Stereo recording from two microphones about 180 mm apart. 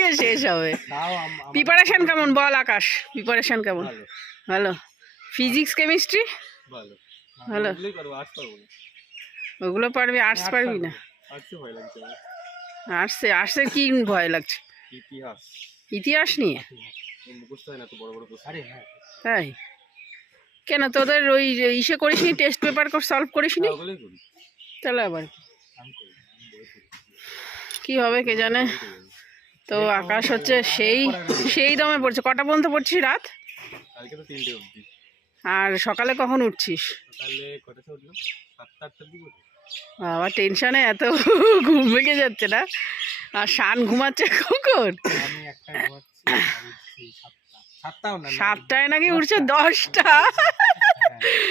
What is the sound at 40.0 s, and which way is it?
Speech, centre (ahead or behind).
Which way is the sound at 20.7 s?
10° left (ahead or behind).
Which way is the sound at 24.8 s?
15° left (ahead or behind).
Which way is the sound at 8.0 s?
25° left (ahead or behind).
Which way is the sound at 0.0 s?
20° left (ahead or behind).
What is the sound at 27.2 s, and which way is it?
Speech, 10° left (ahead or behind).